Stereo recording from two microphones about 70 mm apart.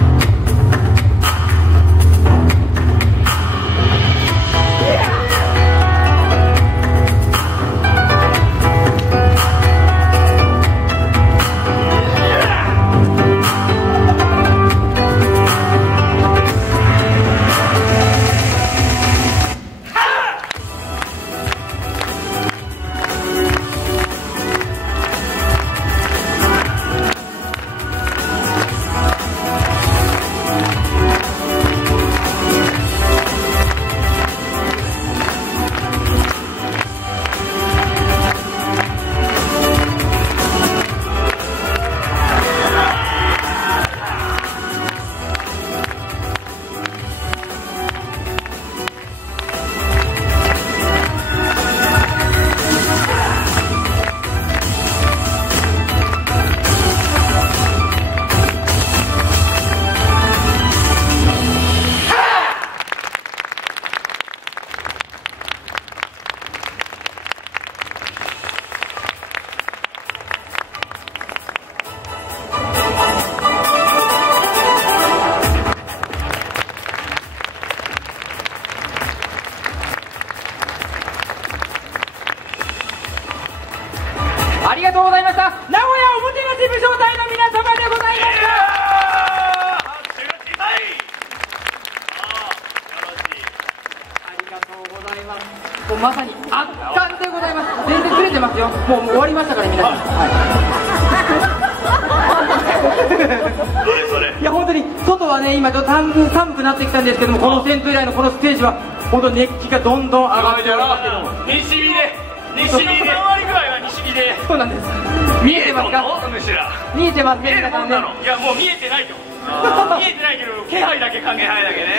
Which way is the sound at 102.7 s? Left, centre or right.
Right.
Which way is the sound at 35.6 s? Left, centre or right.
Right.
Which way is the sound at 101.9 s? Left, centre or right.
Left.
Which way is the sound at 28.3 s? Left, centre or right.
Right.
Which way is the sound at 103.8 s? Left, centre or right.
Right.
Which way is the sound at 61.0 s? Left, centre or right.
Right.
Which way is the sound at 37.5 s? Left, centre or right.
Right.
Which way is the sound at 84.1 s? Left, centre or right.
Right.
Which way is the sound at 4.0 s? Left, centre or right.
Right.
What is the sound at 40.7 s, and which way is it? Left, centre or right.
Music, right.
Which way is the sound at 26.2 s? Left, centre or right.
Right.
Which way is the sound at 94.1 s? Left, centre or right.
Centre.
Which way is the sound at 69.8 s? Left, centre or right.
Centre.